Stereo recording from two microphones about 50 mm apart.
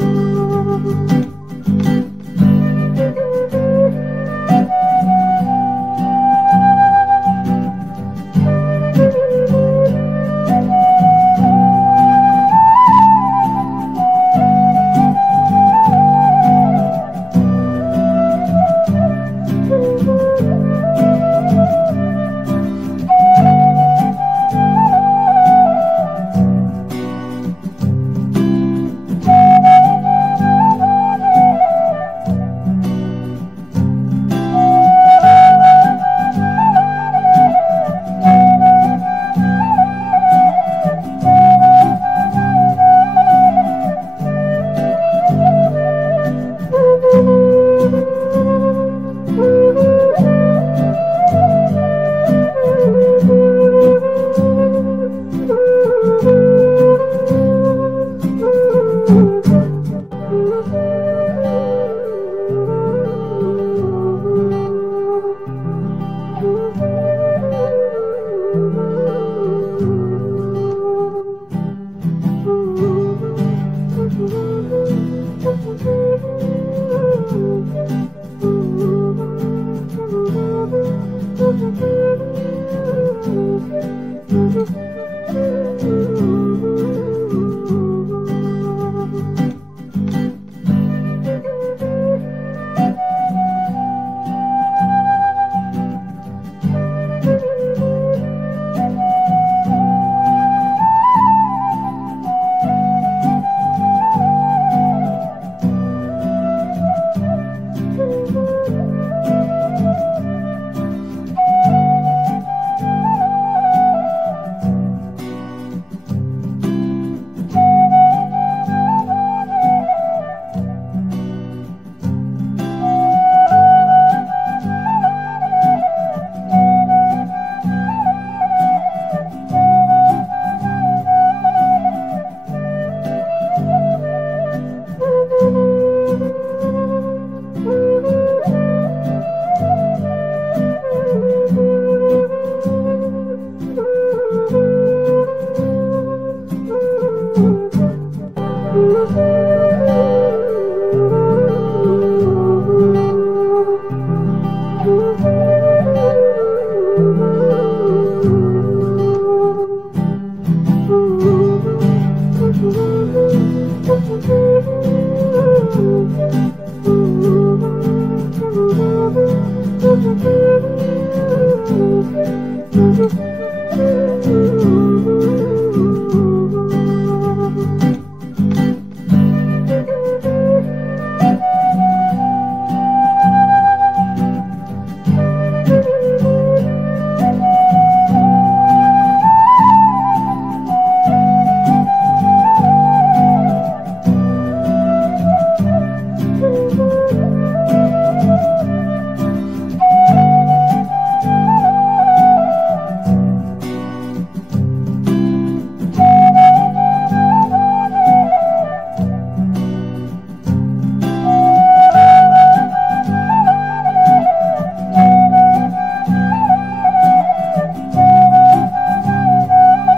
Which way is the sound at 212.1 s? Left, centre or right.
Centre.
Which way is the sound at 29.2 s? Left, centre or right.
Centre.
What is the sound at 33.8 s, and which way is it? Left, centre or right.
Flute, centre.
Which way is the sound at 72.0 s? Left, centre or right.
Centre.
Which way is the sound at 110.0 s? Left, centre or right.
Centre.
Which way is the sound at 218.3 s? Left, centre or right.
Centre.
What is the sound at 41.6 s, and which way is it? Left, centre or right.
Music, centre.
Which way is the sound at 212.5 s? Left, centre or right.
Centre.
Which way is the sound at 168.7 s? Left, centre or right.
Centre.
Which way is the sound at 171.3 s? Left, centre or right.
Centre.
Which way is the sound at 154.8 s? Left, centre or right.
Centre.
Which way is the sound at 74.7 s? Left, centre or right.
Centre.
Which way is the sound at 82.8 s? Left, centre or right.
Centre.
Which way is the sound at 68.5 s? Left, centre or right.
Centre.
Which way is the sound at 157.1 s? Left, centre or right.
Centre.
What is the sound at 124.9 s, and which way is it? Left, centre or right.
Flute, centre.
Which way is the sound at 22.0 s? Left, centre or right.
Centre.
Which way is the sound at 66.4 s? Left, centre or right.
Centre.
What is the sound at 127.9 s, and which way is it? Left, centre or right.
Flute, centre.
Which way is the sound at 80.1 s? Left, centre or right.
Centre.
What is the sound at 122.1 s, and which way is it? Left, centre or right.
Flute, centre.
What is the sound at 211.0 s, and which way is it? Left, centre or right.
Flute, centre.